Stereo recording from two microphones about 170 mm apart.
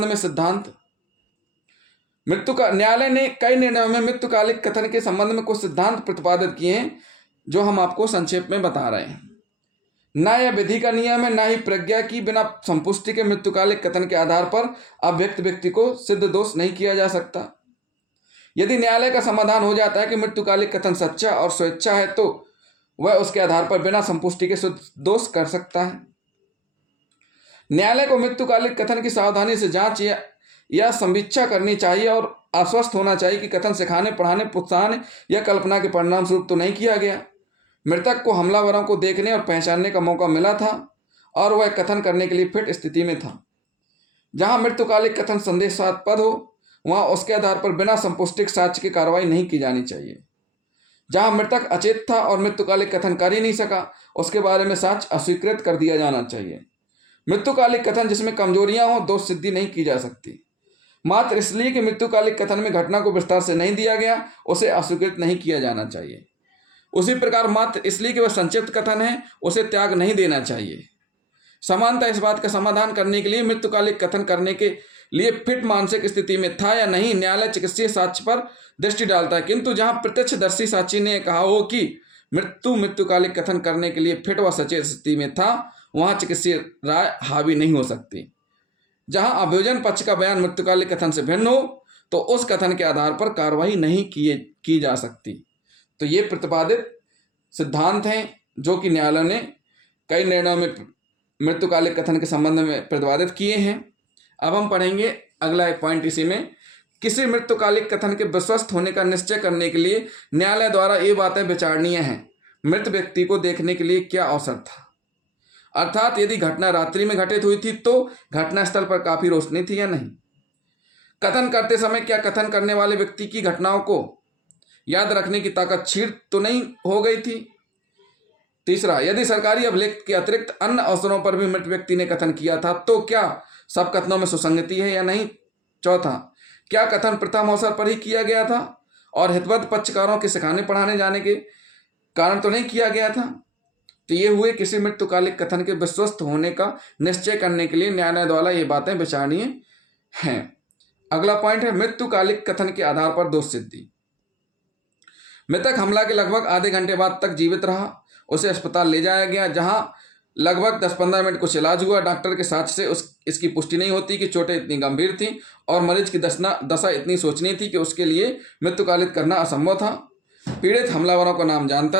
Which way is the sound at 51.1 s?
30° right (ahead or behind).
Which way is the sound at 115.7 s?
25° right (ahead or behind).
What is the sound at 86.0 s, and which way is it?
Speech, 35° right (ahead or behind).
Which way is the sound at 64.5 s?
30° right (ahead or behind).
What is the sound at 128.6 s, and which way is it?
A woman's voice, 20° right (ahead or behind).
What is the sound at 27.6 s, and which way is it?
Speech, 30° right (ahead or behind).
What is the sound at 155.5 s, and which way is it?
A man's voice, 30° right (ahead or behind).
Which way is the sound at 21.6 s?
30° right (ahead or behind).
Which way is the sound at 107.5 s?
25° right (ahead or behind).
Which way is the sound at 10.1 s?
30° right (ahead or behind).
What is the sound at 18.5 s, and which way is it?
Speech, 30° right (ahead or behind).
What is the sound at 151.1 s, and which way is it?
A man's voice, 25° right (ahead or behind).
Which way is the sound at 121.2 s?
25° right (ahead or behind).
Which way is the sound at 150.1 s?
25° right (ahead or behind).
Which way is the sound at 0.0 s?
30° right (ahead or behind).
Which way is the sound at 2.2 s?
30° right (ahead or behind).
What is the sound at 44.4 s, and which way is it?
Speech, 30° right (ahead or behind).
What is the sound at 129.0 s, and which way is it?
Speech, 25° right (ahead or behind).